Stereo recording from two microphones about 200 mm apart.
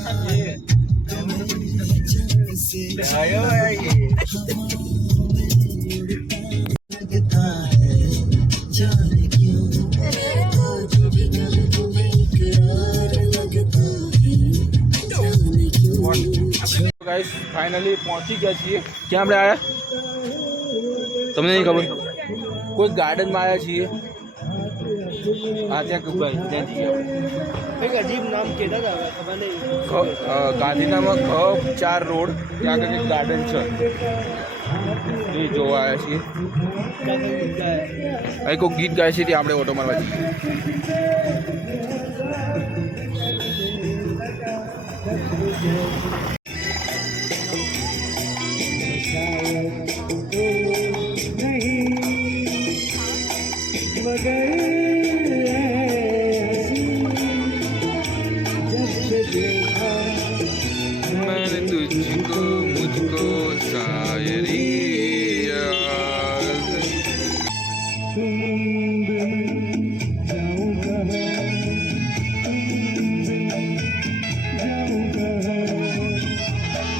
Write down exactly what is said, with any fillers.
आयो है ये लगता है जाने क्यों तो भी तुम्हें इकरार लगता है जाने क्यों। गाइस फाइनली पहुंची गया છીએ ક્યાં આપણે આયા તમને નહીં ખબર કોઈ ગાર્ડનમાં આયા છીએ આ ત્યાં કુબાઈ ત્યાં જઈએ એક અજીબ નામ કેતા હતા ખબર નહીં ગાંધીનગરમાં ખ ચાર રોડ ત્યાં આગળ એક ગાર્ડન છે એ જોવા આવ્યા છીએ અહીં કોઈ ગીત ગાય છે તે આપણે ઓટો મારવા જઈએ मैंने तुझको मुझको शायरी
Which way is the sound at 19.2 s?
Centre (ahead or behind).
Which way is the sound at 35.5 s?
25° right (ahead or behind).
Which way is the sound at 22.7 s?
25° right (ahead or behind).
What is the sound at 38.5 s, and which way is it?
A man's voice, 5° left (ahead or behind).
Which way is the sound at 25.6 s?
20° right (ahead or behind).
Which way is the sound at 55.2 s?
30° right (ahead or behind).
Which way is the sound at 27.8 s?
35° right (ahead or behind).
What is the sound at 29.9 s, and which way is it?
Speech, 15° right (ahead or behind).